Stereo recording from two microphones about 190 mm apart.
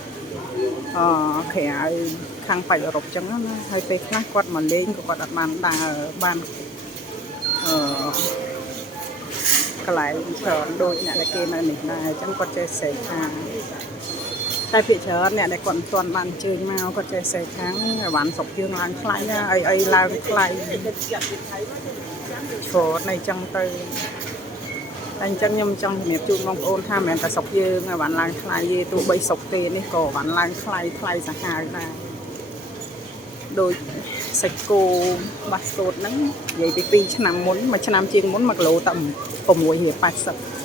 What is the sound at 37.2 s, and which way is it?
Speech, 25° left (ahead or behind).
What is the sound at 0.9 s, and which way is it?
Speech, 20° left (ahead or behind).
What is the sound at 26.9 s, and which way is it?
Speech, 15° left (ahead or behind).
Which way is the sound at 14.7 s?
20° left (ahead or behind).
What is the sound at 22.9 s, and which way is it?
Speech, 10° left (ahead or behind).